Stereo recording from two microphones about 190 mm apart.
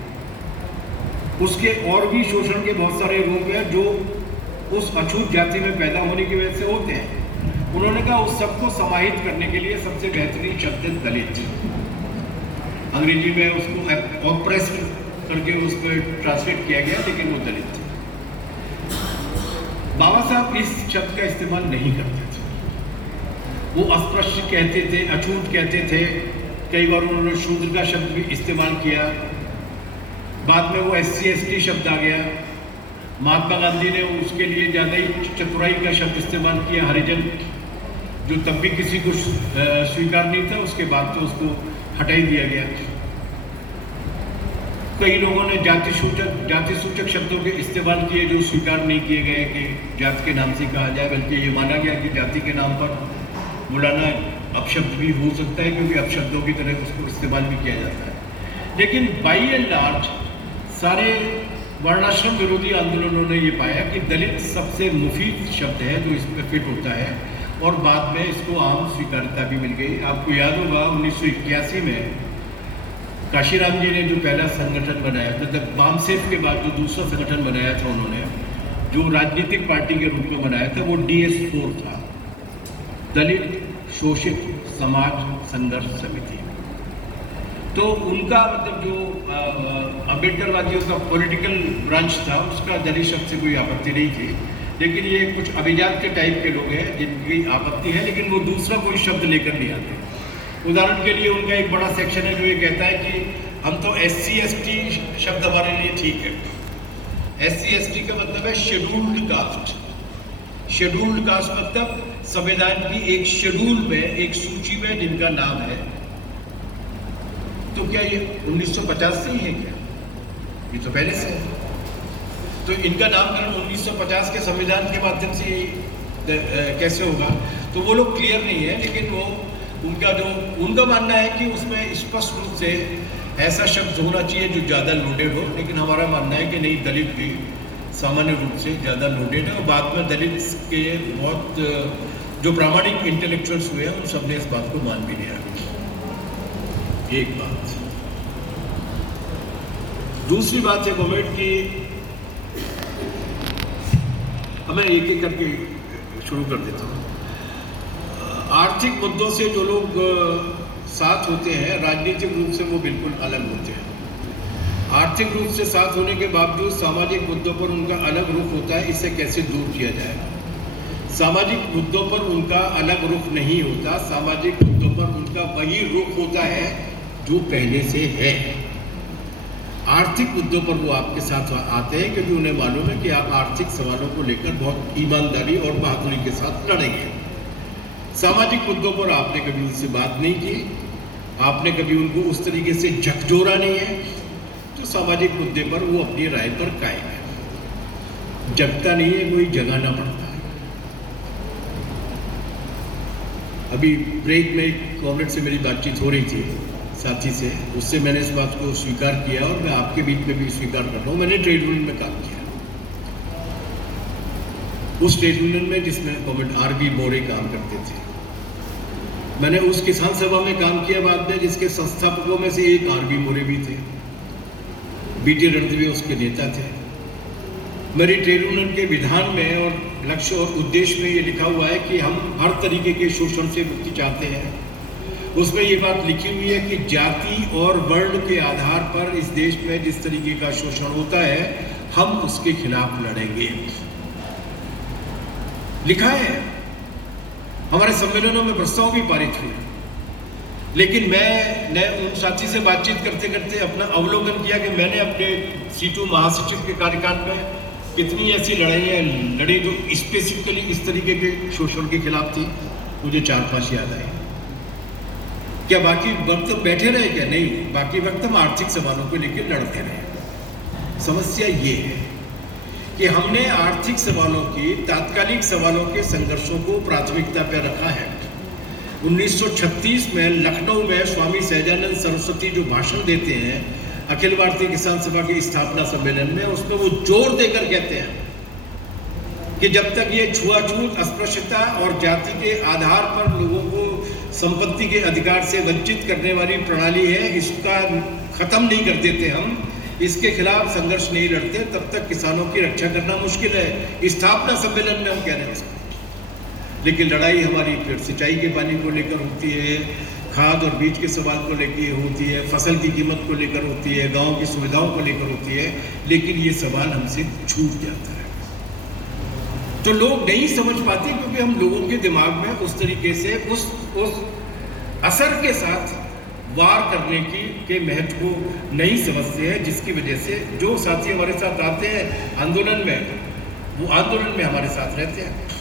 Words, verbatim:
उसके और भी शोषण के बहुत सारे रूप हैं जो उस अछूत जाति में पैदा होने की वजह से होते हैं। उन्होंने कहा उस सबको समाहित करने के लिए सबसे बेहतरीन शब्द है दलित। अंग्रेजी में उसको ऑप्रेस्ड करके उसको ट्रांसलेट किया गया, लेकिन वो दलित थे। बाबा साहब इस शब्द का इस्तेमाल नहीं करते थे, वो अस्पृश्य कहते थे, अछूत कहते थे। कई बार उन्होंने शूद्र का शब्द भी इस्तेमाल किया। बाद में वो एस सी एस टी शब्द आ गया। महात्मा गांधी ने उसके लिए ज़्यादा ही चतुराई का शब्द इस्तेमाल किया, हरिजन, जो तब भी किसी को स्वीकार नहीं था। उसके बाद तो उसको हटा ही दिया गया। कई लोगों ने जाति सूचक जाति सूचक शब्दों के इस्तेमाल किए जो स्वीकार नहीं किए गए कि जाति के नाम से कहा जाए, बल्कि ये माना गया कि जाति के नाम पर बुलाना अपशब्द भी हो सकता है, क्योंकि अपशब्दों की तरह उसको इस्तेमाल भी किया जाता है। लेकिन बाई एंड लार्ज सारे वर्णाश्रम विरोधी आंदोलनों ने ये पाया कि दलित सबसे मुफीद शब्द है जो इस पर फिट होता है, और बाद में इसको आम स्वीकार्यता भी मिल गई। आपको याद होगा उन्नीस सौ इक्यासी में काशीराम जी ने जो पहला संगठन बनाया था, जब बामसेफ के बाद जो दूसरा संगठन बनाया था उन्होंने, जो राजनीतिक पार्टी के रूप में बनाया था, वो डी एस फोर था, दलित शोषित समाज संघर्ष समिति। तो उनका मतलब जो अम्बेडकरवादियों का पॉलिटिकल ब्रांच था, उसका दलित शब्द से कोई आपत्ति नहीं थी। लेकिन ये कुछ अभिजात के टाइप के लोग हैं जिनकी आपत्ति है, लेकिन वो दूसरा कोई शब्द लेकर नहीं आते। उदाहरण के लिए उनका एक बड़ा सेक्शन है जो ये कहता है कि हम तो एस सी एस टी शब्द हमारे लिए ठीक है। एस सी एस टी का मतलब है शेड्यूल्ड कास्ट। शेड्यूल्ड कास्ट मतलब संविधान की एक शेड्यूल में, एक सूची में जिनका नाम है। तो क्या ये उन्नीस सौ पचास से ही है क्या? ये तो पहले से है। तो इनका नामकरण उन्नीस सौ पचास के संविधान के माध्यम से कैसे होगा? तो वो लोग क्लियर नहीं है, लेकिन वो उनका जो उनका मानना है कि उसमें स्पष्ट रूप से ऐसा शब्द होना चाहिए जो ज़्यादा लोडेड हो। लेकिन हमारा मानना है कि नहीं, दलित भी सामान्य रूप से ज़्यादा लोडेड है। और बाद में दलित के बहुत जो प्रामाणिक इंटेलेक्चुअल्स हुए हैं उन सब ने इस बात को मान भी लिया। एक बात। दूसरी बात है गवर्नमेंट की, हमें एक एक करके शुरू कर देता हूँ। आर्थिक मुद्दों से जो लोग साथ होते हैं, राजनीतिक रूप से वो बिल्कुल अलग होते हैं। आर्थिक रूप से साथ होने के बावजूद सामाजिक मुद्दों पर उनका अलग रुख होता है। इसे कैसे दूर किया जाएगा? सामाजिक मुद्दों पर उनका अलग रुख नहीं होता, सामाजिक मुद्दों पर उनका वही रुख होता है जो पहले से है। आर्थिक मुद्दों पर वो आपके साथ आते हैं क्योंकि उन्हें मालूम है कि आप आर्थिक सवालों को लेकर बहुत ईमानदारी और बहादुरी के साथ लड़ेंगे। सामाजिक मुद्दों पर आपने कभी उनसे बात नहीं की, आपने कभी उनको उस तरीके से झकझोरा नहीं है, तो सामाजिक मुद्दे पर वो अपनी राय पर कायम है। जगता नहीं है, कोई जगाना पड़ता है। अभी ब्रेक में एक कॉमरेड से मेरी बातचीत हो रही थी, साथी से, उससे मैंने इस बात को स्वीकार किया और मैं आपके बीच में भी स्वीकार कर रहा हूँ। मैंने ट्रेड यूनियन में काम किया, उस ट्रेड यूनियन में जिसमें कॉमरेड आर बी मोरे काम करते थे। मैंने उस किसान सभा में काम किया बाद में, जिसके संस्थापकों में से एक आर बी मोरे भी थे, बी टी रणदिवे उसके नेता थे। मेरी ट्रेड यूनियन के विधान में और लक्ष्य और उद्देश्य में ये लिखा हुआ है कि हम हर तरीके के शोषण से मुक्ति चाहते हैं। उसमें ये बात लिखी हुई है कि जाति और वर्ण के आधार पर इस देश में जिस तरीके का शोषण होता है, हम उसके खिलाफ लड़ेंगे। लिखा है, हमारे सम्मेलनों में प्रस्ताव भी पारित हुए। लेकिन मैं ने उन साथी से बातचीत करते करते अपना अवलोकन किया कि मैंने अपने सीटू महासचिव के कार्यकाल में कितनी ऐसी लड़ाइयाँ लड़ी जो स्पेसिफिकली इस तरीके के शोषण के खिलाफ थी। मुझे चार पांच याद आए। क्या बाकी वक्त बैठे रहे? क्या नहीं, बाकी वक्त हम आर्थिक सवालों को लेकर लड़ते रहे। समस्या ये है कि हमने आर्थिक सवालों की, तात्कालिक सवालों के संघर्षों को प्राथमिकता पर रखा है। उन्नीस सौ छत्तीस में लखनऊ में स्वामी सहजानंद सरस्वती जो भाषण देते हैं अखिल भारतीय किसान सभा के स्थापना सम्मेलन में, उसमें वो जोर देकर कहते हैं कि जब तक ये छुआछूत, अस्पृश्यता और जाति के आधार पर लोगों को संपत्ति के अधिकार से वंचित करने वाली प्रणाली है, इसका खत्म नहीं कर देते, हम इसके खिलाफ संघर्ष नहीं लड़ते, तब तक किसानों की रक्षा करना मुश्किल है। स्थापना सम्मेलन में हम कह रहे हैं। लेकिन लड़ाई हमारी फिर सिंचाई के पानी को लेकर होती है, खाद और बीज के सवाल को लेकर होती है, फसल की कीमत को लेकर होती है, गांव की सुविधाओं को लेकर होती है, लेकिन ये सवाल हमसे छूट जाता है। तो लोग नहीं समझ पाते क्योंकि हम लोगों के दिमाग में उस तरीके से उस उस असर के साथ वार करने की के महत्व को नहीं समझते हैं, जिसकी वजह से जो साथी हमारे साथ आते हैं आंदोलन में, वो आंदोलन में हमारे साथ रहते हैं।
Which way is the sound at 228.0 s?
55° right (ahead or behind).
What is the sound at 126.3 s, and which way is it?
A man's voice, 60° right (ahead or behind).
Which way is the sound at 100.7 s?
60° right (ahead or behind).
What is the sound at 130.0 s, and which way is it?
A man's voice, 70° right (ahead or behind).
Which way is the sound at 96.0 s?
60° right (ahead or behind).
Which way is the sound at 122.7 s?
65° right (ahead or behind).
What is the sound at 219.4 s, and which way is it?
A man's voice, 55° right (ahead or behind).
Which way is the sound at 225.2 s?
55° right (ahead or behind).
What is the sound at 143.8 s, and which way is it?
A man's voice, 65° right (ahead or behind).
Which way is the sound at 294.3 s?
60° right (ahead or behind).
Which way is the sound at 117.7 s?
65° right (ahead or behind).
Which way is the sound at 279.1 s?
65° right (ahead or behind).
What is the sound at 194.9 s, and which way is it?
A man's voice, 55° right (ahead or behind).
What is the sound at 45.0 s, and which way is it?
A man's voice, 60° right (ahead or behind).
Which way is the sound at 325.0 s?
60° right (ahead or behind).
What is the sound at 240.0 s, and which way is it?
A man's voice, 60° right (ahead or behind).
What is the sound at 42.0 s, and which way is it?
A man's voice, 60° right (ahead or behind).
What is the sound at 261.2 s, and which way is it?
A man's voice, 5° right (ahead or behind).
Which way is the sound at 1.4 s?
60° right (ahead or behind).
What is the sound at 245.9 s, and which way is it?
A man's voice, 60° right (ahead or behind).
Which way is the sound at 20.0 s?
65° right (ahead or behind).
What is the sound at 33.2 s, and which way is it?
A man's voice, 60° right (ahead or behind).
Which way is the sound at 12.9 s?
55° right (ahead or behind).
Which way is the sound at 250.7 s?
60° right (ahead or behind).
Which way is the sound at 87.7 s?
65° right (ahead or behind).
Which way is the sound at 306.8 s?
60° right (ahead or behind).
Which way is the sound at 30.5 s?
60° right (ahead or behind).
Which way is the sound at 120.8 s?
65° right (ahead or behind).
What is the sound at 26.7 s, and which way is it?
A man's voice, 60° right (ahead or behind).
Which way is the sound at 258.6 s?
40° left (ahead or behind).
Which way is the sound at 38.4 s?
65° right (ahead or behind).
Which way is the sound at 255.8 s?
35° right (ahead or behind).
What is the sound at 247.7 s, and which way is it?
A man's voice, 65° right (ahead or behind).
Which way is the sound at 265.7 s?
65° right (ahead or behind).